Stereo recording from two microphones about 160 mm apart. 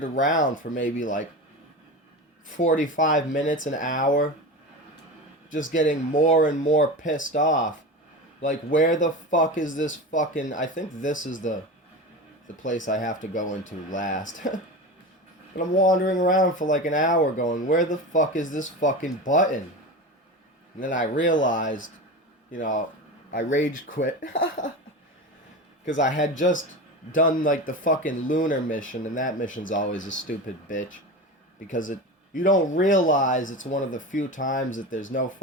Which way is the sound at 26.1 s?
50° left (ahead or behind).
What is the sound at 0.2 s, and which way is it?
Speech, 55° left (ahead or behind).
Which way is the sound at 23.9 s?
55° left (ahead or behind).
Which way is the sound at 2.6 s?
55° left (ahead or behind).